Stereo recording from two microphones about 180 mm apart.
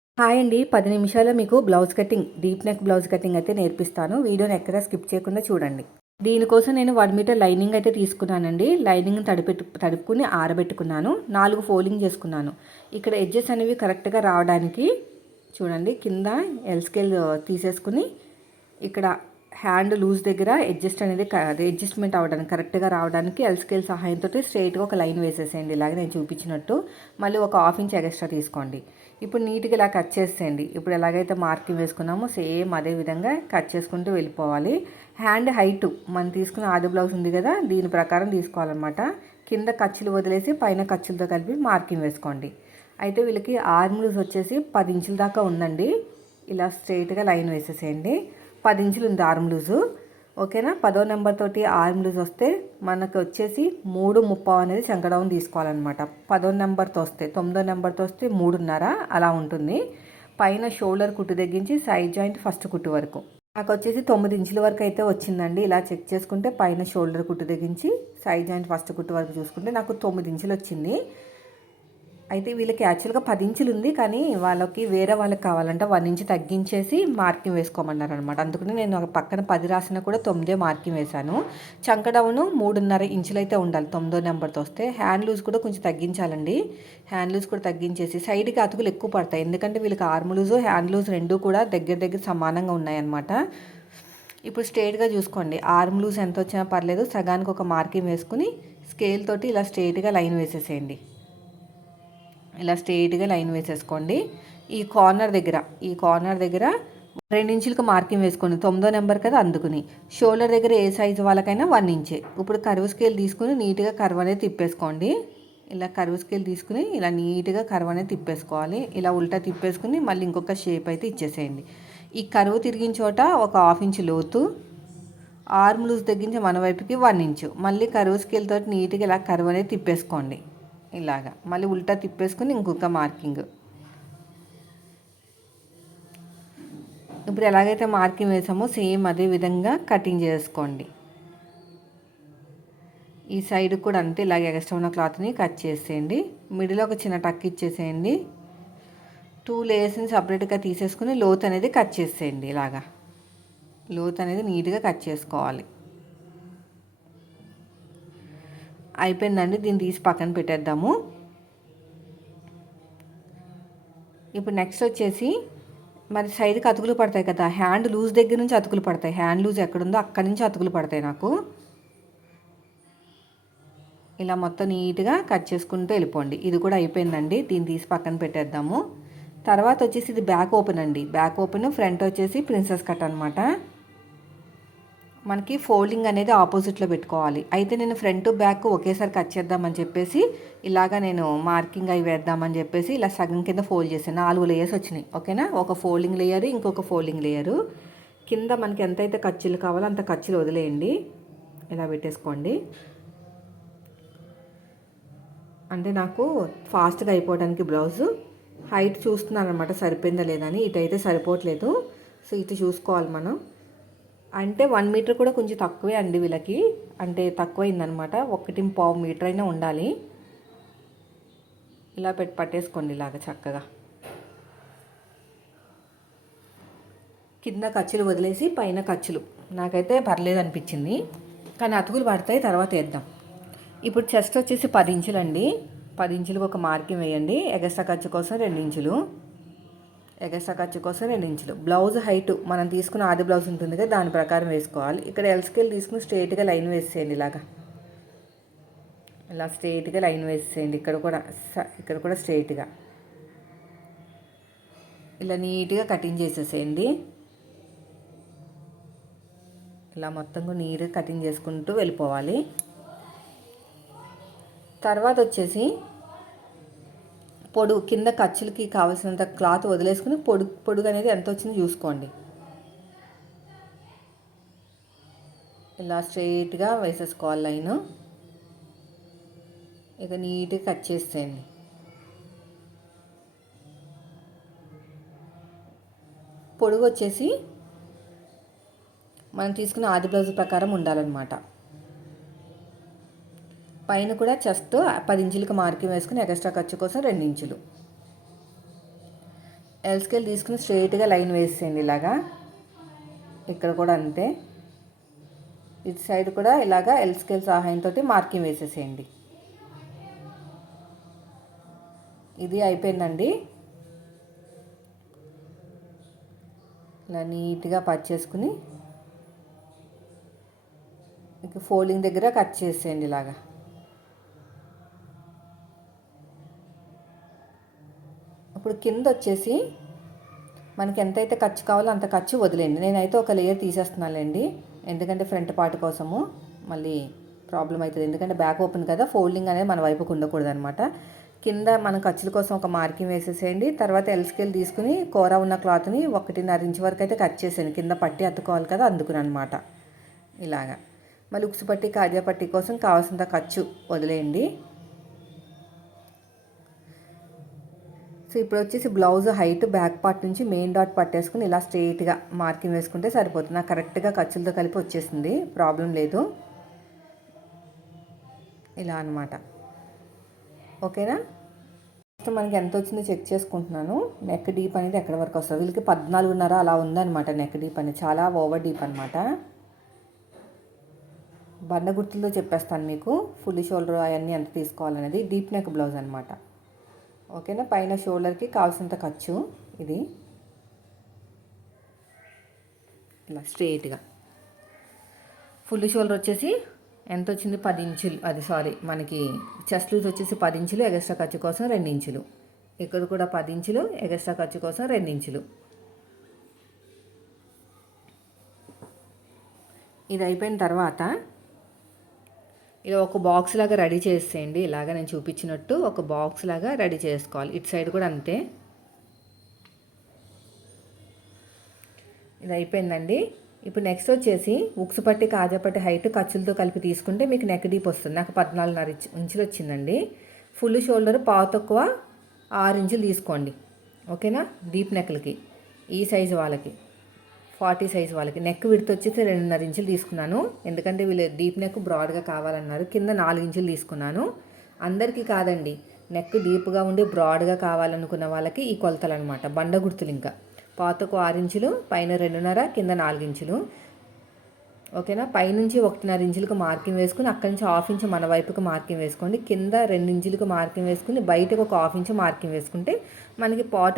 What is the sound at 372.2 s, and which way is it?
A woman's voice, 15° right (ahead or behind).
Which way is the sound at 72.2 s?
15° right (ahead or behind).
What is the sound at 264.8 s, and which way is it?
A woman's voice, 10° right (ahead or behind).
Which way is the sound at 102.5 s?
Centre (ahead or behind).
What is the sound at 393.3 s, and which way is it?
Speech, 15° right (ahead or behind).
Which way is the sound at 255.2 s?
15° right (ahead or behind).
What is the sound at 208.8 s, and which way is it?
A woman's voice, 15° right (ahead or behind).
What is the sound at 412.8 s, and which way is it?
A woman's voice, 5° right (ahead or behind).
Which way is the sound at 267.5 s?
15° right (ahead or behind).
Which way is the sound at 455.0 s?
15° right (ahead or behind).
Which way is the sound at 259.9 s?
10° right (ahead or behind).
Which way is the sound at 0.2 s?
10° right (ahead or behind).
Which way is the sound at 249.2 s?
10° right (ahead or behind).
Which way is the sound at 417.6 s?
5° right (ahead or behind).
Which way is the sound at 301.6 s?
15° right (ahead or behind).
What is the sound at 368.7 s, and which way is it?
A woman's voice, 20° right (ahead or behind).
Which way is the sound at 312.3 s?
20° right (ahead or behind).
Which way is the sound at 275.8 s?
20° right (ahead or behind).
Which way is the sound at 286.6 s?
20° right (ahead or behind).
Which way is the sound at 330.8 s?
20° right (ahead or behind).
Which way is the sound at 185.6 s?
Centre (ahead or behind).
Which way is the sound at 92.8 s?
Centre (ahead or behind).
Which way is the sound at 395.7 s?
10° right (ahead or behind).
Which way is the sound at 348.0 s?
15° right (ahead or behind).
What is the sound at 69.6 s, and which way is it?
A woman's voice, 10° right (ahead or behind).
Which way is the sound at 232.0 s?
15° right (ahead or behind).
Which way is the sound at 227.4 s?
10° right (ahead or behind).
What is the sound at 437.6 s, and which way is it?
A woman's voice, 15° right (ahead or behind).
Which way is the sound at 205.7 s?
15° right (ahead or behind).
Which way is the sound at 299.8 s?
15° right (ahead or behind).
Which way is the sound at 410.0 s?
15° right (ahead or behind).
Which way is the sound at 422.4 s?
15° right (ahead or behind).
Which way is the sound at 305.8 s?
15° right (ahead or behind).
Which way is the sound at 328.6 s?
20° right (ahead or behind).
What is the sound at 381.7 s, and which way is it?
A woman's voice, 15° right (ahead or behind).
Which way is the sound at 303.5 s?
15° right (ahead or behind).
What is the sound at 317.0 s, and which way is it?
A woman's voice, 20° right (ahead or behind).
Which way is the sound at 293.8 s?
20° right (ahead or behind).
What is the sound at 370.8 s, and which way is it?
A woman's voice, 15° right (ahead or behind).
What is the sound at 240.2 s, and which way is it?
A woman's voice, 15° right (ahead or behind).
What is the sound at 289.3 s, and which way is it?
A woman's voice, 20° right (ahead or behind).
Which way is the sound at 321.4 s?
20° right (ahead or behind).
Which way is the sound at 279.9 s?
20° right (ahead or behind).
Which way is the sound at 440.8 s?
15° right (ahead or behind).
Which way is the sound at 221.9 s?
5° right (ahead or behind).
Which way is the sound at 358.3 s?
15° right (ahead or behind).